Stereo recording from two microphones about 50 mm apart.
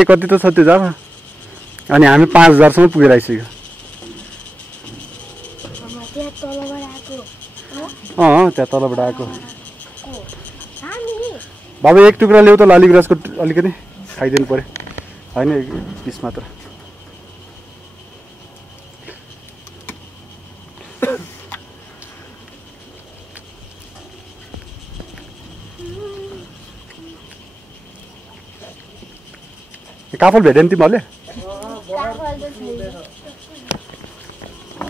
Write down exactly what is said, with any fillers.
कति त छ त्यो जाल अनि हामी पाँच हजार सम्म पुगेर आइसक्यो अँ त्यहाँ तलबाट आएको बाबु एक टुक्रा ल्याउ त लाली गुराँसको अलिकति खाइदिनु पर्यो होइन एक पिस मात्र काफल भेट्यो नि तिमीहरूले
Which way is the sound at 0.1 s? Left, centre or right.
Right.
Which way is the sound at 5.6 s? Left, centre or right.
Left.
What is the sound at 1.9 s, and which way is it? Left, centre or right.
A man's voice, centre.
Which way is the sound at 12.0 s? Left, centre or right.
Right.